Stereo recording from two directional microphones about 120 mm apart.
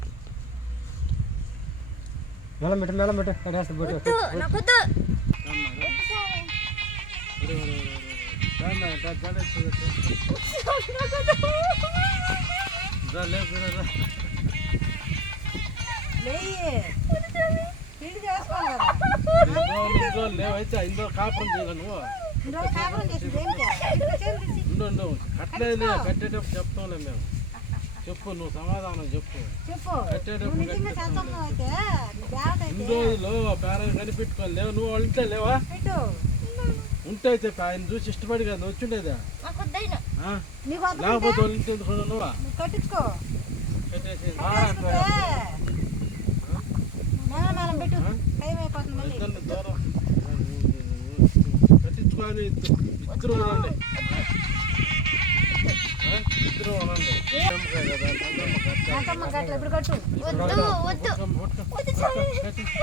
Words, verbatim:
மேல மீட்ட மேல மீட்ட கடையாஸ் போடு நான் குத்து ஒரு ஒரு தான தான ஜாலே புரா லேயே பீடு చేస్తాను ఇందో లే వచ్చా ఇందో కాపురం చేయను ఇందో కాపురం చేసి దేనికి ఇందో ఇందో కట్టలేదే కట్టేటప్పుడు చెప్తాంలే మేము చెప్పు నువ్వు సమాధానం చెప్పు చెప్పు కట్టేటప్పుడు నిజంగా చేస్తాను అయితే దేవత అయితే ఇందోలో పేర కనిపెట్టుకోలే నువ్వు వాళ్ళంటే లేవా పెట్టు ఉంటే చెప్పు ఆయన చూసి ఇష్టపడి కదా వచ్చుండేదా నాకు వద్దైనా ఆ నీకు వద్దు లేకపోతే వాళ్ళంటే ఎందుకు నువ్వు కట్టించుకో కట్టేసి మేమ మేమ పెట్టు టైం అయిపోతుంది మళ్ళీ దూరం కట్టించుకొని ఇద్దరు ఉండండి ఇద్దరు ఉండండి ఏం కదా సంగమ్మ గట్ల ఇప్పుడు కట్టు వద్దు వద్దు వద్దు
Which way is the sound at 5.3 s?
65° right (ahead or behind).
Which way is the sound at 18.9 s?
Centre (ahead or behind).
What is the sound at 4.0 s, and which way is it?
Speech, 15° left (ahead or behind).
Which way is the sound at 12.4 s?
35° right (ahead or behind).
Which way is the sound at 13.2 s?
35° right (ahead or behind).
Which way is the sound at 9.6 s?
35° right (ahead or behind).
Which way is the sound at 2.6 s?
45° left (ahead or behind).